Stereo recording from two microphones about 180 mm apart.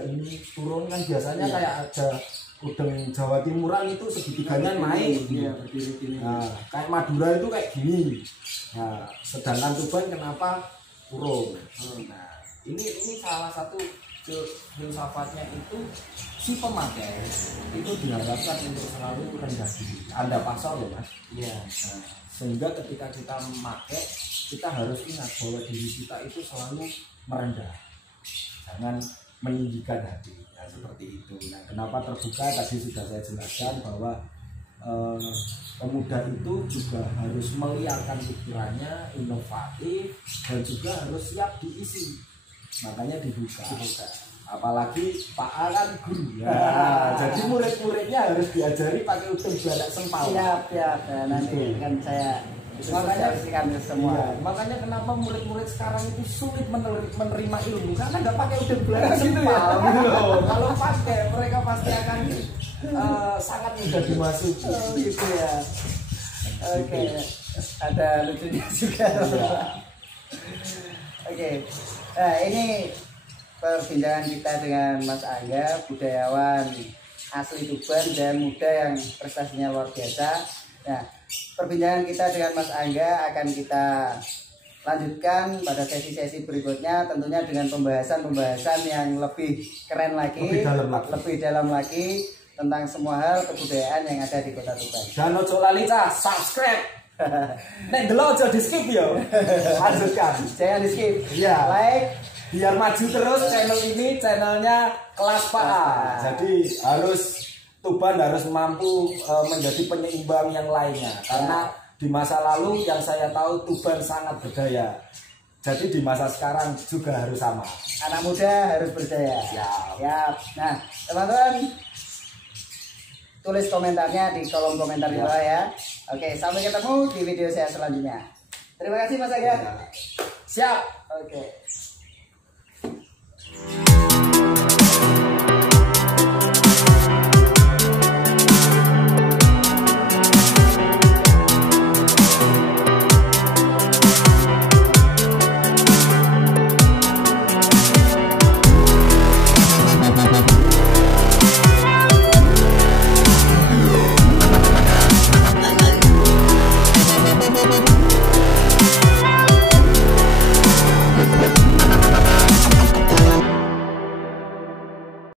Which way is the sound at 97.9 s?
20° left (ahead or behind).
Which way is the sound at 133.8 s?
Centre (ahead or behind).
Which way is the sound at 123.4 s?
Centre (ahead or behind).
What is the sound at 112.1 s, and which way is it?
Speech, 20° left (ahead or behind).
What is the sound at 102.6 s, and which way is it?
Speech, 15° left (ahead or behind).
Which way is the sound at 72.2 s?
5° right (ahead or behind).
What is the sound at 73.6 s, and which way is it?
Speech, 5° right (ahead or behind).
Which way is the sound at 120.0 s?
10° right (ahead or behind).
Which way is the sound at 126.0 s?
5° right (ahead or behind).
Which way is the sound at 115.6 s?
20° left (ahead or behind).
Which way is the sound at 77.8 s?
5° right (ahead or behind).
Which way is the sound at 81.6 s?
5° right (ahead or behind).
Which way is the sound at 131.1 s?
10° right (ahead or behind).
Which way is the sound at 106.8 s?
15° left (ahead or behind).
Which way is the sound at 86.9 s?
5° right (ahead or behind).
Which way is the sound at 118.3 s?
10° right (ahead or behind).